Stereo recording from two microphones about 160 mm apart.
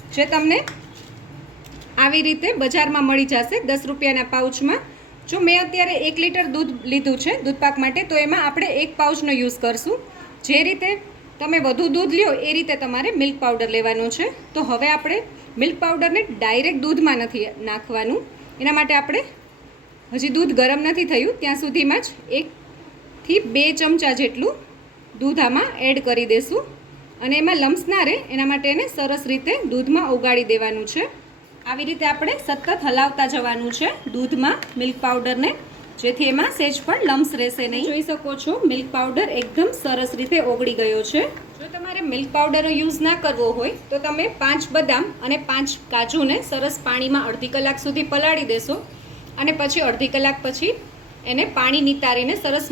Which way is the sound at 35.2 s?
40° right (ahead or behind).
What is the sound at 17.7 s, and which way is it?
A woman's voice, 60° right (ahead or behind).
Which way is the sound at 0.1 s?
70° right (ahead or behind).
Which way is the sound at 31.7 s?
40° right (ahead or behind).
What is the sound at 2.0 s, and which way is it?
A woman's voice, 55° right (ahead or behind).